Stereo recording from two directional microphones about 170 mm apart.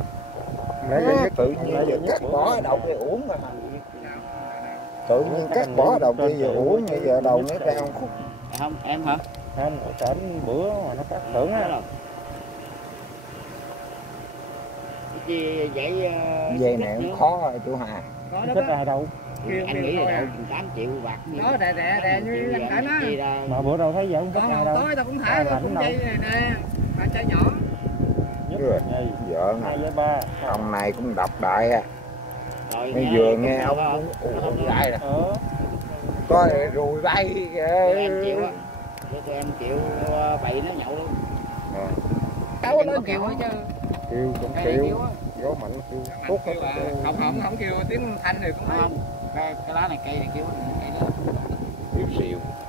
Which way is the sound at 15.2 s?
50° right (ahead or behind).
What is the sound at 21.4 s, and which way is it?
Speech, 75° left (ahead or behind).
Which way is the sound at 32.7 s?
45° right (ahead or behind).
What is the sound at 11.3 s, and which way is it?
Speech, 30° right (ahead or behind).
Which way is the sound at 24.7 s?
75° left (ahead or behind).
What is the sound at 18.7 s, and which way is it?
Speech, 30° right (ahead or behind).